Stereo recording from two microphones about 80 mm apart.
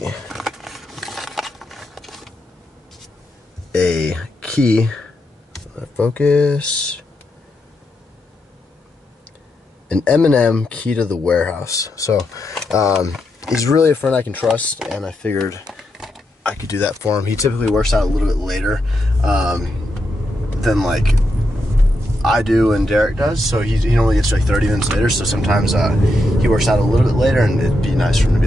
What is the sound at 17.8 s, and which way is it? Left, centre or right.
Speech, centre.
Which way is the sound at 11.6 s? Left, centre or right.
Left.